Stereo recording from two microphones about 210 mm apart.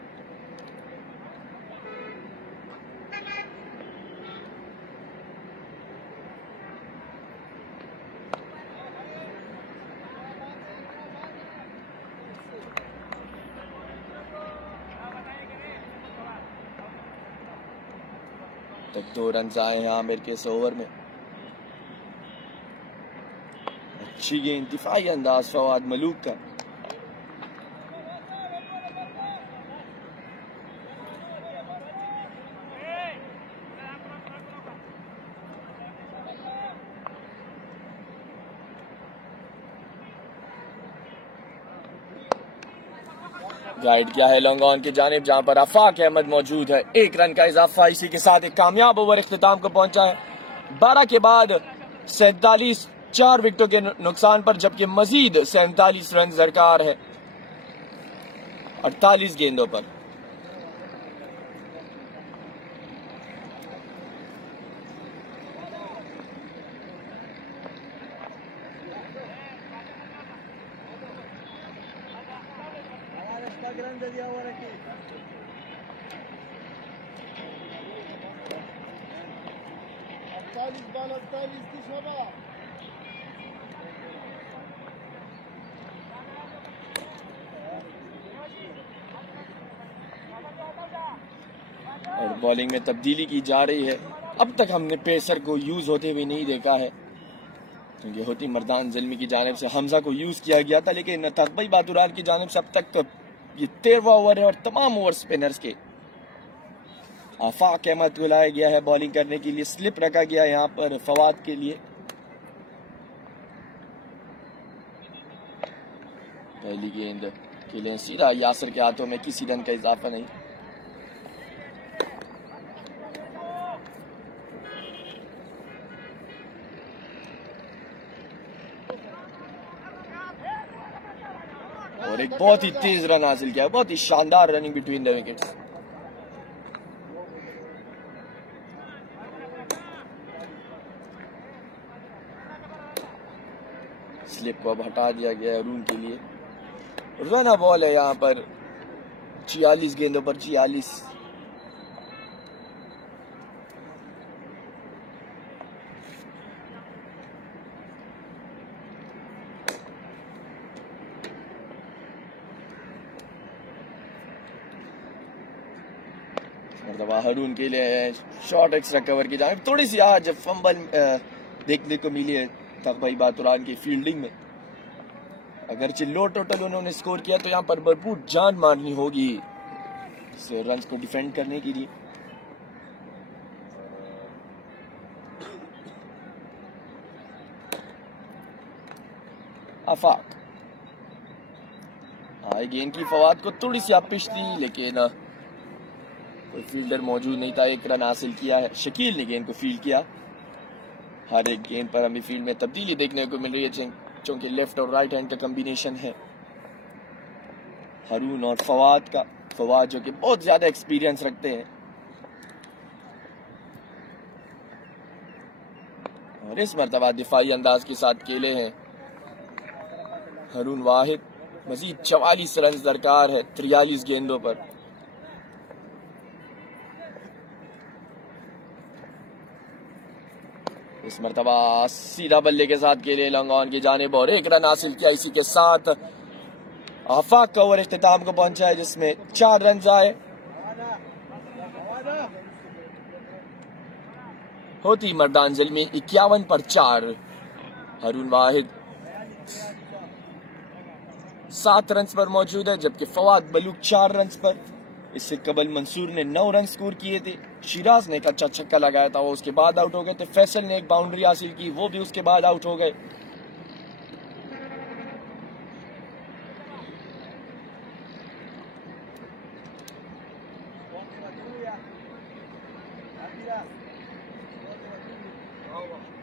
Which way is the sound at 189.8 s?
35° left (ahead or behind).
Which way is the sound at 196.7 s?
25° left (ahead or behind).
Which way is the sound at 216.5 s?
35° left (ahead or behind).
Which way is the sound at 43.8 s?
30° left (ahead or behind).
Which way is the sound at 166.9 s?
35° left (ahead or behind).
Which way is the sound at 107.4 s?
35° left (ahead or behind).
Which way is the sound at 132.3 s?
35° left (ahead or behind).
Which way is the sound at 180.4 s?
35° left (ahead or behind).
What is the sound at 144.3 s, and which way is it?
A man's voice, 35° left (ahead or behind).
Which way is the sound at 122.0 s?
55° right (ahead or behind).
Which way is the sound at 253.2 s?
25° left (ahead or behind).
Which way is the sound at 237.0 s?
30° left (ahead or behind).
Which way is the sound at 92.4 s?
35° left (ahead or behind).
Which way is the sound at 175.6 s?
35° left (ahead or behind).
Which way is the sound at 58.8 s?
30° left (ahead or behind).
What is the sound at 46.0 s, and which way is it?
A man's voice, 25° left (ahead or behind).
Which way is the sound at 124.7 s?
45° left (ahead or behind).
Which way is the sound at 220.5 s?
30° left (ahead or behind).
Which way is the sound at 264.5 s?
45° left (ahead or behind).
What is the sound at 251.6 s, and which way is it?
Speech, 25° left (ahead or behind).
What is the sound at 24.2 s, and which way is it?
Speech, 30° left (ahead or behind).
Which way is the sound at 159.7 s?
55° right (ahead or behind).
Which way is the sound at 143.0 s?
55° right (ahead or behind).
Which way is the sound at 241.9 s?
40° right (ahead or behind).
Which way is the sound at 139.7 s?
55° right (ahead or behind).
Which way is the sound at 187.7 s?
55° right (ahead or behind).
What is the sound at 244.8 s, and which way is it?
Speech, 30° left (ahead or behind).